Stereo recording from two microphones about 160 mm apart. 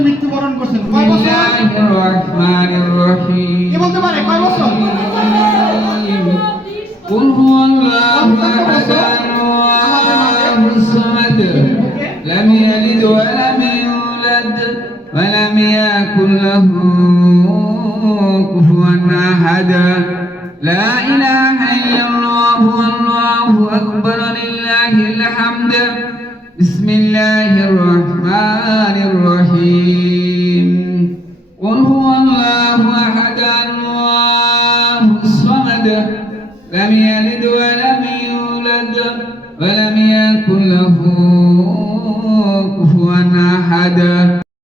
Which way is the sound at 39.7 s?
30° left (ahead or behind).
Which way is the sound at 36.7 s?
50° left (ahead or behind).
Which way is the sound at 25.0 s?
10° left (ahead or behind).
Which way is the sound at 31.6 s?
30° left (ahead or behind).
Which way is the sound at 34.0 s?
40° left (ahead or behind).